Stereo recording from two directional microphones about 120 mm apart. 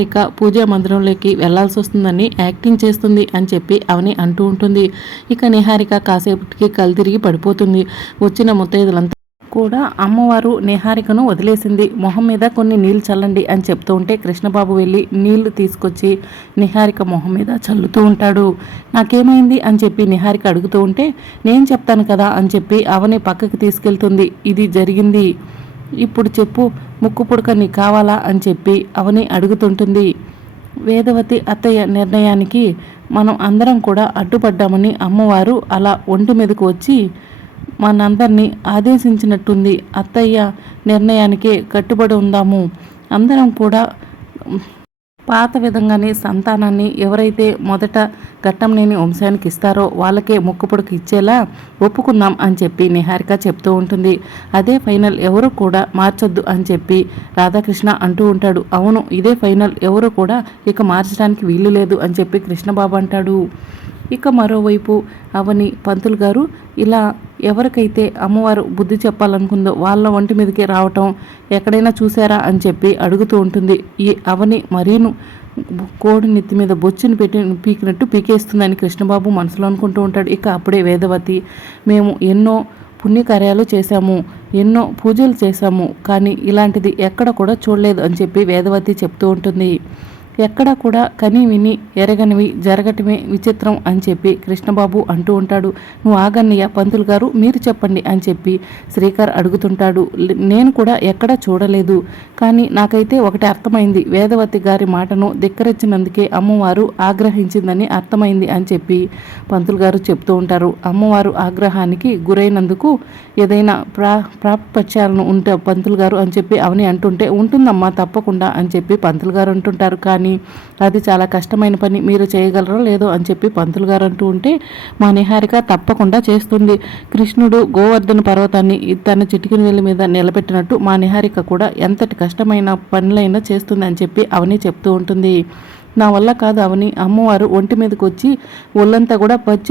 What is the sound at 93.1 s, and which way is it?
Speech, 25° right (ahead or behind).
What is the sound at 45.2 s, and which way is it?
A woman's voice, 20° right (ahead or behind).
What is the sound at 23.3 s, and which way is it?
A woman's voice, 30° right (ahead or behind).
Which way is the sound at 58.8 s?
20° right (ahead or behind).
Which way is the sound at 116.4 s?
30° right (ahead or behind).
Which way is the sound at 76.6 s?
25° right (ahead or behind).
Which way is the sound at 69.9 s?
25° right (ahead or behind).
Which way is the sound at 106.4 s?
15° right (ahead or behind).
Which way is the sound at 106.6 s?
25° right (ahead or behind).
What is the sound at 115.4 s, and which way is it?
Speech, 30° right (ahead or behind).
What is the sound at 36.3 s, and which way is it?
A woman's voice, 20° right (ahead or behind).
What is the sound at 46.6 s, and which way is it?
A woman's voice, 20° right (ahead or behind).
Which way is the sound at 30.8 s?
20° right (ahead or behind).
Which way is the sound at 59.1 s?
35° right (ahead or behind).